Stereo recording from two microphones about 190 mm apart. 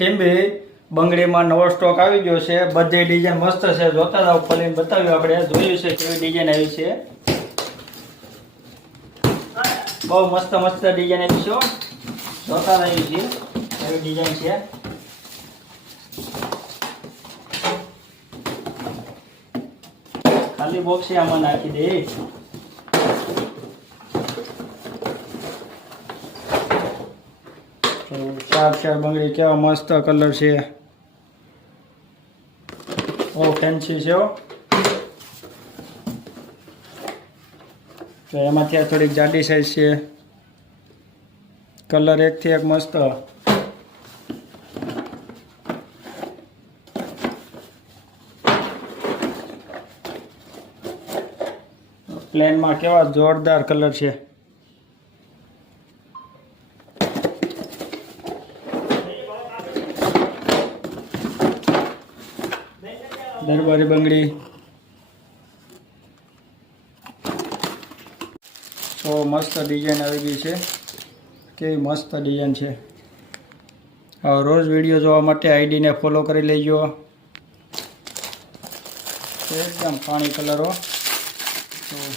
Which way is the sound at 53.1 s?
60° left (ahead or behind).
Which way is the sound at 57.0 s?
10° left (ahead or behind).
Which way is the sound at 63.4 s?
45° left (ahead or behind).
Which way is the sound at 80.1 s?
30° left (ahead or behind).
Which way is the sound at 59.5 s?
10° right (ahead or behind).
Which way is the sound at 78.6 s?
10° right (ahead or behind).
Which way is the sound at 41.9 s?
65° left (ahead or behind).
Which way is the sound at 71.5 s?
15° left (ahead or behind).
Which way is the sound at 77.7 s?
Centre (ahead or behind).